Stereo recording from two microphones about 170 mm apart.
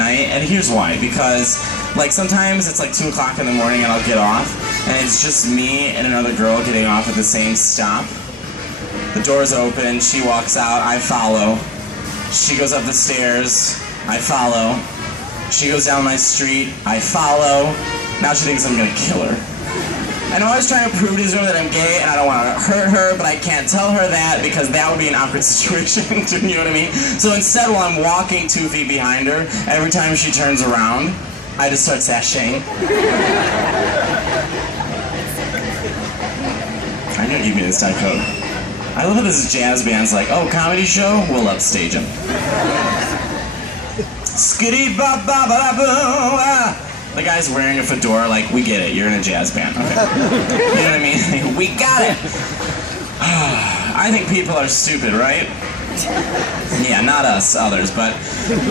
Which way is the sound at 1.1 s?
35° left (ahead or behind).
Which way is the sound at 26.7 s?
35° left (ahead or behind).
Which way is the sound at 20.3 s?
35° left (ahead or behind).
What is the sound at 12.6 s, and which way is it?
Speech, 35° left (ahead or behind).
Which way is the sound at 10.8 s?
35° left (ahead or behind).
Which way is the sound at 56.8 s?
30° left (ahead or behind).